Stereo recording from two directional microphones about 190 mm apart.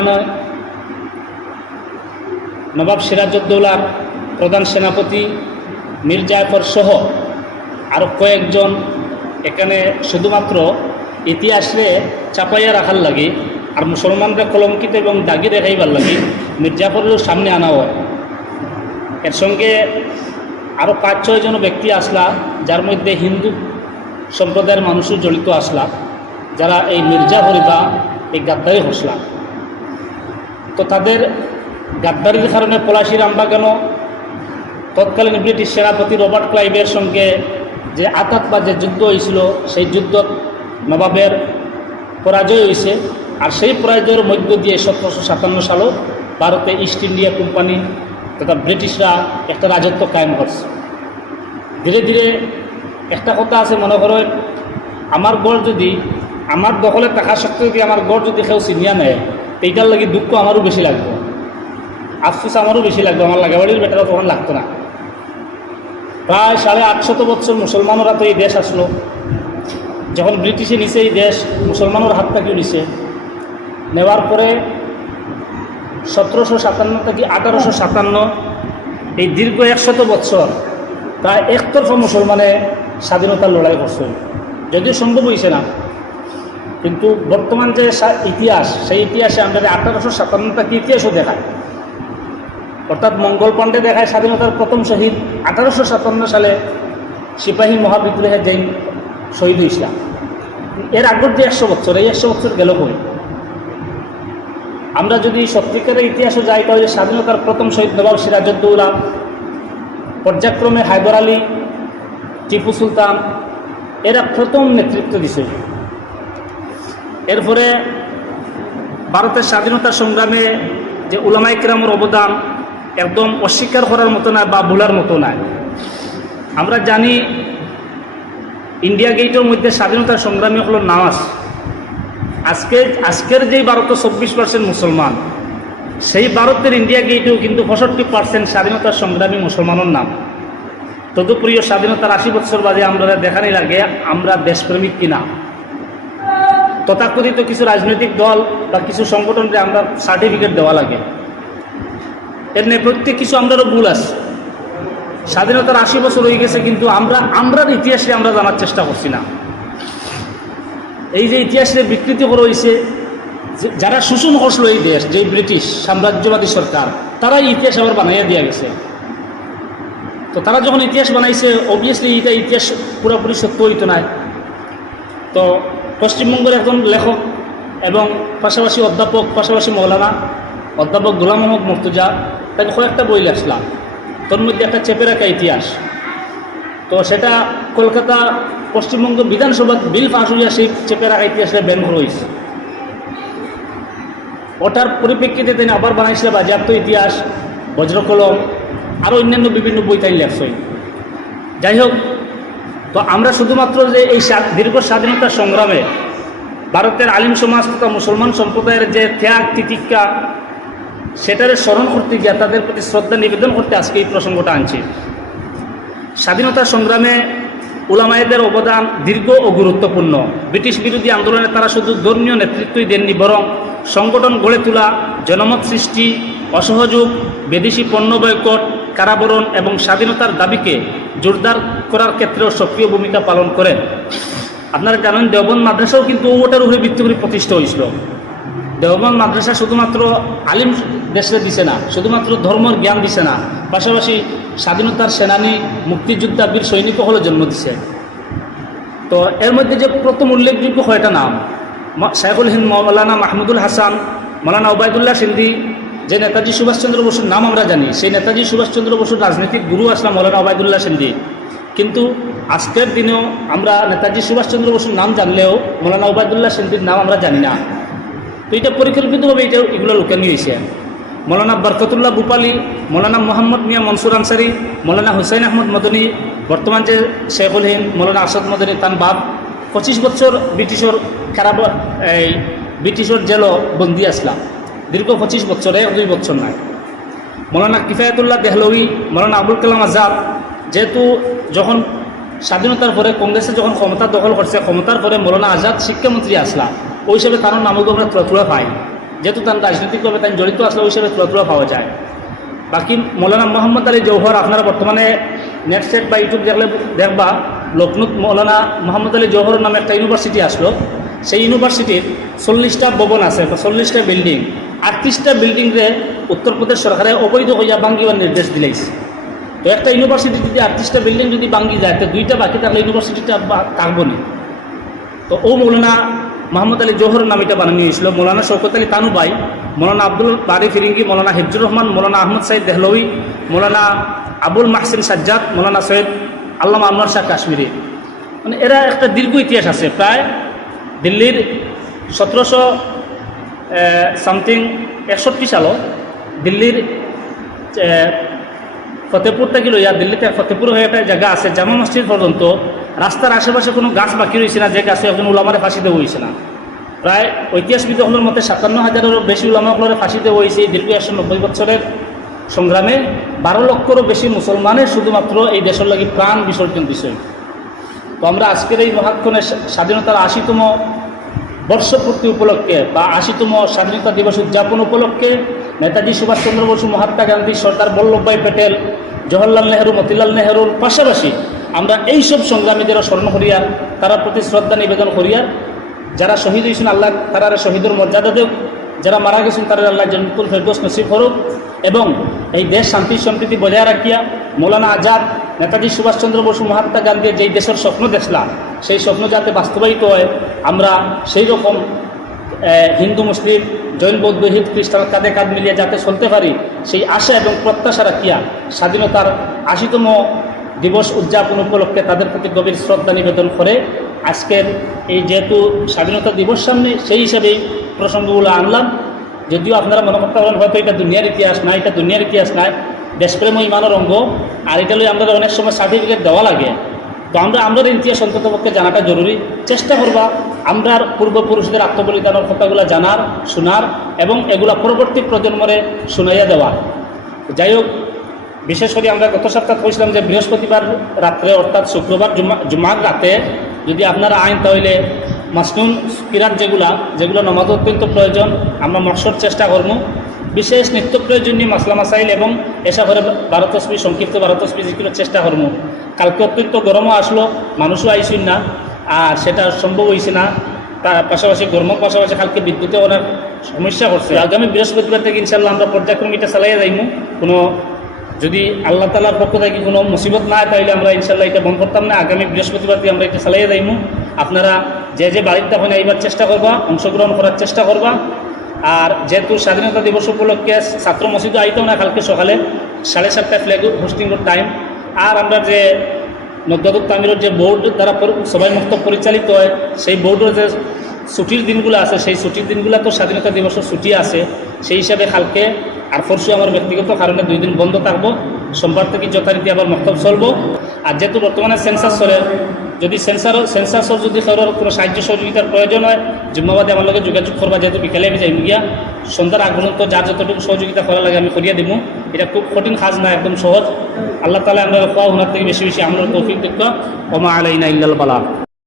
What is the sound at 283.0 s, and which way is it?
Speech, 20° left (ahead or behind).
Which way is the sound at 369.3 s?
20° left (ahead or behind).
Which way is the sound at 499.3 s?
35° left (ahead or behind).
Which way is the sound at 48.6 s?
30° left (ahead or behind).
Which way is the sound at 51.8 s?
30° left (ahead or behind).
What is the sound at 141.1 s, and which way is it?
A man's voice, 10° left (ahead or behind).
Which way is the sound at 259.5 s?
20° left (ahead or behind).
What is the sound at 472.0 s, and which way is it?
A man's voice, 40° left (ahead or behind).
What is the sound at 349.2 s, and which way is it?
A man's voice, 15° left (ahead or behind).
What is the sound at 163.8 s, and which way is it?
A man's voice, 40° left (ahead or behind).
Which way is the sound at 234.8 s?
10° left (ahead or behind).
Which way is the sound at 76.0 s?
25° left (ahead or behind).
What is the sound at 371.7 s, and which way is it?
A man's voice, 25° left (ahead or behind).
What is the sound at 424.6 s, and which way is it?
A man's voice, 35° left (ahead or behind).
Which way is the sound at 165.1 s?
20° left (ahead or behind).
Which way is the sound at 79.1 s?
10° left (ahead or behind).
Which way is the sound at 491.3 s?
35° left (ahead or behind).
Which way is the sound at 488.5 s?
35° left (ahead or behind).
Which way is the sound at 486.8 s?
35° left (ahead or behind).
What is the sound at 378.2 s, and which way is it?
A man's voice, 25° left (ahead or behind).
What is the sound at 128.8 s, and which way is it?
A man's voice, 10° left (ahead or behind).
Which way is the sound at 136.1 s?
10° left (ahead or behind).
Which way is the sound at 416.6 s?
25° left (ahead or behind).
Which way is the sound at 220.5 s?
5° left (ahead or behind).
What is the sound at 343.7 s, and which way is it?
A man's voice, 10° left (ahead or behind).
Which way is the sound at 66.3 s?
30° left (ahead or behind).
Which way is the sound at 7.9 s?
30° left (ahead or behind).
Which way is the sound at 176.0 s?
25° left (ahead or behind).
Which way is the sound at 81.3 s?
20° left (ahead or behind).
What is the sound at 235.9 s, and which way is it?
A man's voice, 10° left (ahead or behind).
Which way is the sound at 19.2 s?
35° left (ahead or behind).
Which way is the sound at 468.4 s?
40° left (ahead or behind).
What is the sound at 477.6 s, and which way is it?
A man's voice, 40° left (ahead or behind).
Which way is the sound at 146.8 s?
15° left (ahead or behind).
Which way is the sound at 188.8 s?
20° left (ahead or behind).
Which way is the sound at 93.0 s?
15° left (ahead or behind).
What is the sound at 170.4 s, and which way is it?
A man's voice, 25° left (ahead or behind).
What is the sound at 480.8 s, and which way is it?
A man's voice, 35° left (ahead or behind).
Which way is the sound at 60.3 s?
30° left (ahead or behind).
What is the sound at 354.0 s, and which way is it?
A man's voice, 10° left (ahead or behind).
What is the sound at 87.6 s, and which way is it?
A man's voice, 20° left (ahead or behind).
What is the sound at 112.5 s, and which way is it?
A man's voice, 25° left (ahead or behind).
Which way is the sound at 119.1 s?
15° left (ahead or behind).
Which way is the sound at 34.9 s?
30° left (ahead or behind).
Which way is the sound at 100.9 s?
20° left (ahead or behind).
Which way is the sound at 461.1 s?
40° left (ahead or behind).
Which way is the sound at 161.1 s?
15° left (ahead or behind).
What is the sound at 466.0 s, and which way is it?
A man's voice, 40° left (ahead or behind).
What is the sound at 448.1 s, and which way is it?
A man's voice, 30° left (ahead or behind).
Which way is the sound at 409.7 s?
25° left (ahead or behind).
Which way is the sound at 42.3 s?
30° left (ahead or behind).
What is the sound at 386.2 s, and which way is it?
A man's voice, 25° left (ahead or behind).